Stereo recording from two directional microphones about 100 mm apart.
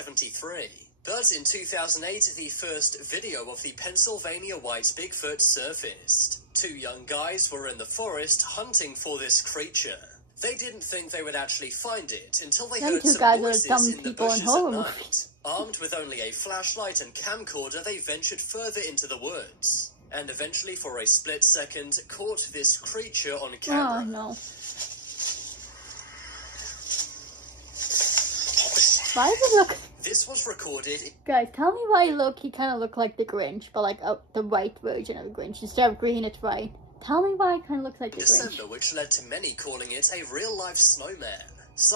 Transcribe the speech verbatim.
seventy-three. But in two thousand eight, the first video of the Pennsylvania white Bigfoot surfaced. Two young guys were in the forest hunting for this creature. They didn't think they would actually find it until they heard some voices in the bushes at night. Armed with only a flashlight and camcorder, they ventured further into the woods, and eventually, for a split second, caught this creature on camera. Oh, no. Why does it look... This was recorded... Guys, tell me why look, he kind of looked like the Grinch, but like uh, the white version of the Grinch. Instead of green, it's white. Tell me why it kind of looks like the Grinch. December, which led to many calling it a real-life snowman.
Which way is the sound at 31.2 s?
20° right (ahead or behind).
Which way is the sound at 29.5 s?
45° right (ahead or behind).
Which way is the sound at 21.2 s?
25° left (ahead or behind).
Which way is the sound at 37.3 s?
30° right (ahead or behind).